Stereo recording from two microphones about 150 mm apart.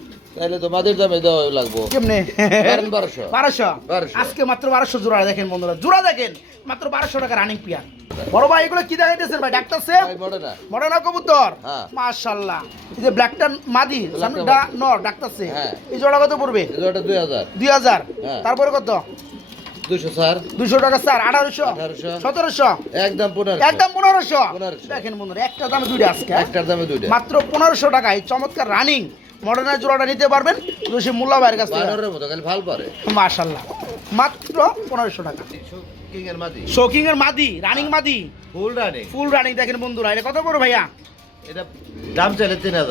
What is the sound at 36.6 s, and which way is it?
A woman's voice, 20° left (ahead or behind).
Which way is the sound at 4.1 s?
20° left (ahead or behind).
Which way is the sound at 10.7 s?
10° left (ahead or behind).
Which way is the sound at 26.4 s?
20° right (ahead or behind).